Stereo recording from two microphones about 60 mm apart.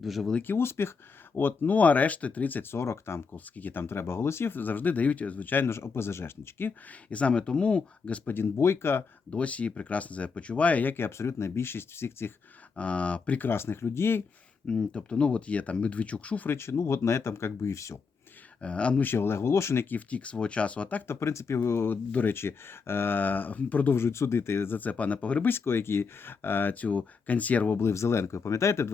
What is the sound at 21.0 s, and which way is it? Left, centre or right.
Speech, left.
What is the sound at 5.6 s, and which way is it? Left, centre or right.
Speech, left.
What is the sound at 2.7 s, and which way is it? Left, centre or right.
Speech, left.